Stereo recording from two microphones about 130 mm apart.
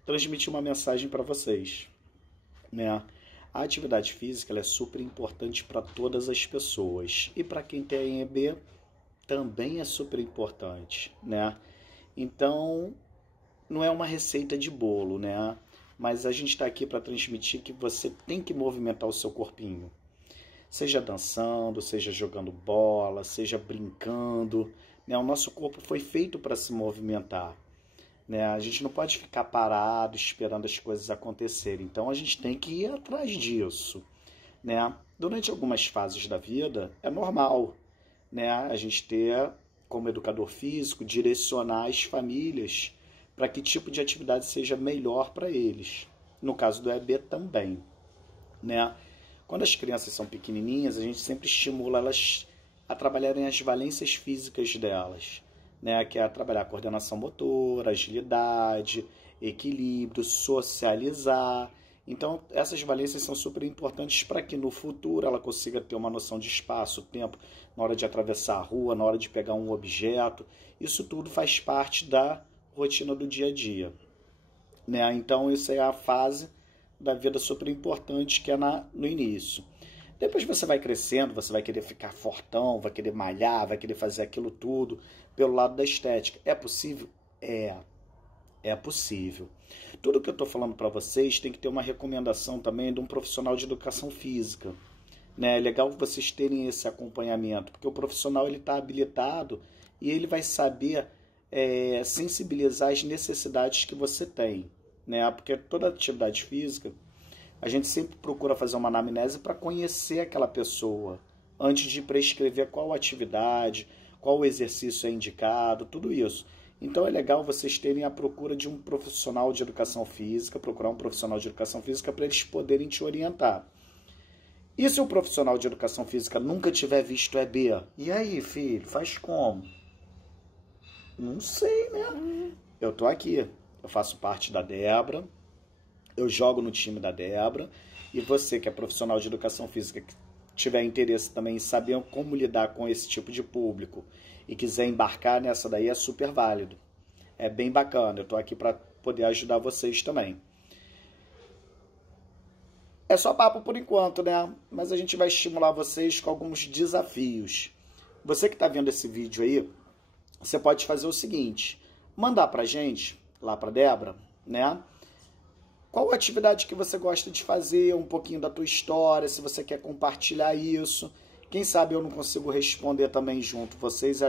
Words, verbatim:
transmitir uma mensagem para vocês, né? A atividade física ela é super importante para todas as pessoas e para quem tem E B também é super importante, né? Então, não é uma receita de bolo, né? Mas a gente está aqui para transmitir que você tem que movimentar o seu corpinho. Seja dançando, seja jogando bola, seja brincando, né? O nosso corpo foi feito para se movimentar, né? A gente não pode ficar parado esperando as coisas acontecerem. Então, a gente tem que ir atrás disso, né? Durante algumas fases da vida, é normal, né? A gente ter, como educador físico, direcionar as famílias para que tipo de atividade seja melhor para eles. No caso do E B também, né? Quando as crianças são pequenininhas, a gente sempre estimula elas a trabalharem as valências físicas delas, né? Que é trabalhar a coordenação motora, agilidade, equilíbrio, socializar. Então, essas valências são super importantes para que no futuro ela consiga ter uma noção de espaço, tempo, na hora de atravessar a rua, na hora de pegar um objeto. Isso tudo faz parte da rotina do dia a dia, né? Então, isso é a fase da vida super importante que é na, no início. Depois você vai crescendo, você vai querer ficar fortão, vai querer malhar, vai querer fazer aquilo tudo pelo lado da estética. É possível? É. É possível. Tudo que eu estou falando para vocês tem que ter uma recomendação também de um profissional de educação física, né? É legal vocês terem esse acompanhamento, porque o profissional ele está habilitado e ele vai saber é, sensibilizar as necessidades que você tem, né? Porque toda atividade física, a gente sempre procura fazer uma anamnese para conhecer aquela pessoa, antes de prescrever qual atividade, qual exercício é indicado, tudo isso. Então é legal vocês terem a procura de um profissional de educação física, procurar um profissional de educação física para eles poderem te orientar. E se o profissional de educação física nunca tiver visto E B? E aí, filho, faz como? Não sei, né? Eu tô aqui, eu faço parte da Débora, eu jogo no time da Débora, e você que é profissional de educação física, que tiver interesse também em saber como lidar com esse tipo de público e quiser embarcar nessa daí, é super válido. É bem bacana, eu tô aqui para poder ajudar vocês também. É só papo por enquanto, né? Mas a gente vai estimular vocês com alguns desafios. Você que está vendo esse vídeo aí, você pode fazer o seguinte, mandar pra gente, lá pra Débora, né? Qual atividade que você gosta de fazer, um pouquinho da tua história, se você quer compartilhar isso. Quem sabe eu não consigo responder também junto vocês.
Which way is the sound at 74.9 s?
15° left (ahead or behind).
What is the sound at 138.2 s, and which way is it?
Speech, 15° left (ahead or behind).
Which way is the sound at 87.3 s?
15° left (ahead or behind).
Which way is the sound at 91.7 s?
20° left (ahead or behind).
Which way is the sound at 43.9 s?
15° left (ahead or behind).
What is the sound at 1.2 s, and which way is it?
Speech, 15° left (ahead or behind).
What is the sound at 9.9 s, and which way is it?
Speech, 15° left (ahead or behind).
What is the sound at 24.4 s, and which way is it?
Speech, 15° left (ahead or behind).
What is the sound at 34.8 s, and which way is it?
Speech, 20° left (ahead or behind).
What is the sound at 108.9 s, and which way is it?
Speech, 20° left (ahead or behind).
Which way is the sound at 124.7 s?
20° left (ahead or behind).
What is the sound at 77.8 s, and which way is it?
Speech, 15° left (ahead or behind).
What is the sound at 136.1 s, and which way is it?
Speech, 20° left (ahead or behind).